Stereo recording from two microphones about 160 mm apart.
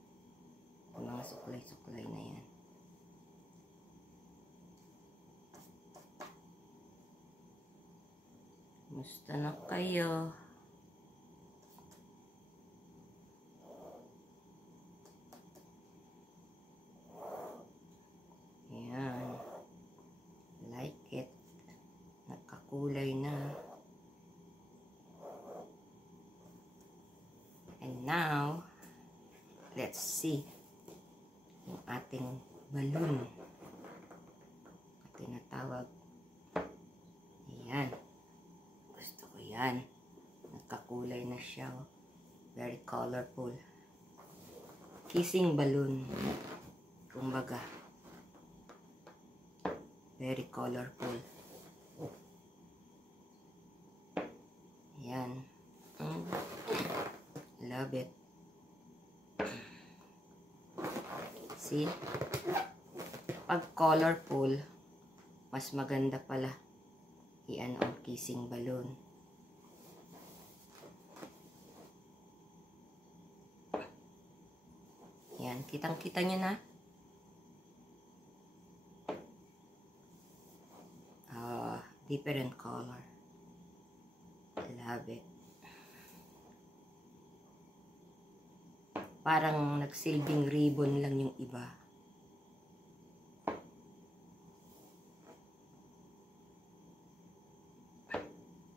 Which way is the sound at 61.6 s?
Centre (ahead or behind).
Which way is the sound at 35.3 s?
5° left (ahead or behind).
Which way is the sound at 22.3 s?
Centre (ahead or behind).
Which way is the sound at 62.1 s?
20° right (ahead or behind).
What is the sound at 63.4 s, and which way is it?
Speech, centre (ahead or behind).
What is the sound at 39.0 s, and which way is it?
Whispering, 10° right (ahead or behind).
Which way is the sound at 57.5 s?
Centre (ahead or behind).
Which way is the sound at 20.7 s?
Centre (ahead or behind).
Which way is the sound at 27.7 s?
Centre (ahead or behind).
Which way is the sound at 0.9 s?
10° left (ahead or behind).